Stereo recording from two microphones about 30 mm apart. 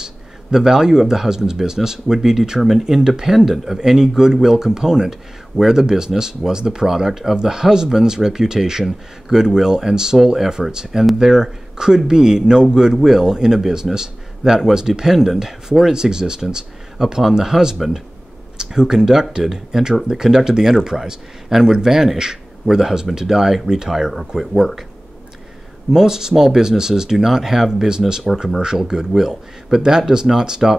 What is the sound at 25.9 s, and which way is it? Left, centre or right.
Speech, centre.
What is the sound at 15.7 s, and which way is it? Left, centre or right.
Speech, right.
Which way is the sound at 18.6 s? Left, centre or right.
Right.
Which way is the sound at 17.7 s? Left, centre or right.
Centre.